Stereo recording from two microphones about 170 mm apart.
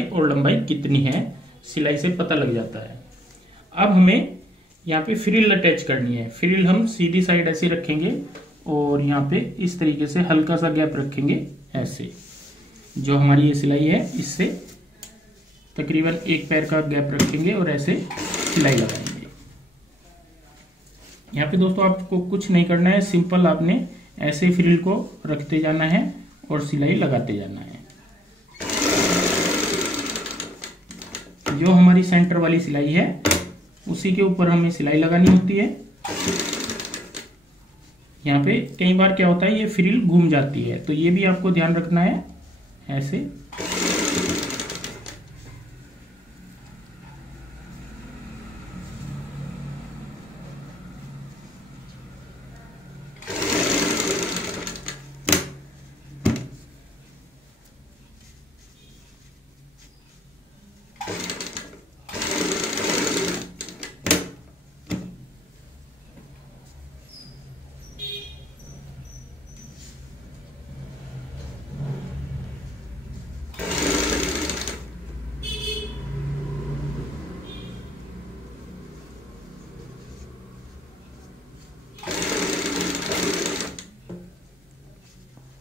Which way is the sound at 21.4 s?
45° right (ahead or behind).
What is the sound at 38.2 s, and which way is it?
Speech, 35° right (ahead or behind).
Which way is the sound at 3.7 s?
35° right (ahead or behind).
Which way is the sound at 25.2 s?
35° right (ahead or behind).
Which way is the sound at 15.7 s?
35° right (ahead or behind).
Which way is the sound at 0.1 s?
30° right (ahead or behind).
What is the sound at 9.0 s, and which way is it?
Speech, 20° right (ahead or behind).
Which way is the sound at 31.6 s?
35° right (ahead or behind).